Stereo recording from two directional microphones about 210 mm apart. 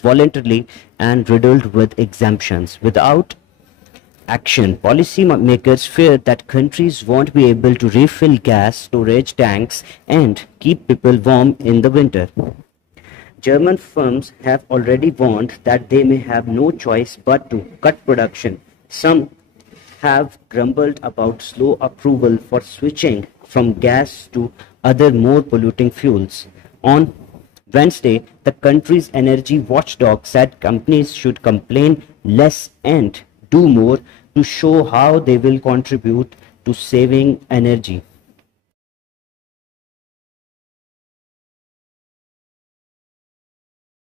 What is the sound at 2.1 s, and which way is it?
Speech, 45° left (ahead or behind).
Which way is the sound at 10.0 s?
55° left (ahead or behind).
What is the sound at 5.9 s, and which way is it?
Speech, 50° left (ahead or behind).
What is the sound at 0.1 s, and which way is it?
Speech, 45° left (ahead or behind).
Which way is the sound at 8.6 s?
40° left (ahead or behind).